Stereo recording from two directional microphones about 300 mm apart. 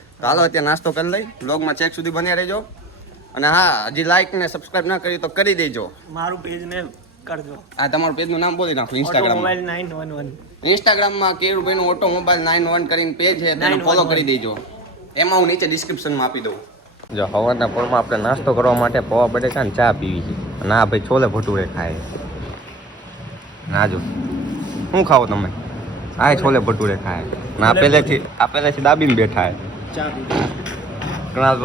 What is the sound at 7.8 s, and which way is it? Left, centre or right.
Speech, centre.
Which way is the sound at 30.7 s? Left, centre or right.
Centre.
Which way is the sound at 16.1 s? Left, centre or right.
Centre.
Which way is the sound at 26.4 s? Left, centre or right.
Centre.